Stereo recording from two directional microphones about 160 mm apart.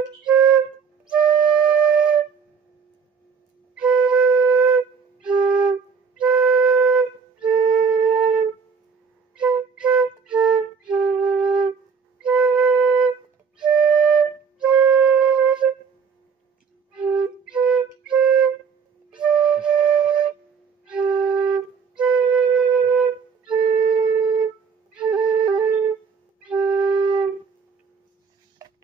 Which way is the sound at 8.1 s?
30° right (ahead or behind).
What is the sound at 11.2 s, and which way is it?
Wind instrument, 5° right (ahead or behind).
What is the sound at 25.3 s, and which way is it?
Flute, 30° right (ahead or behind).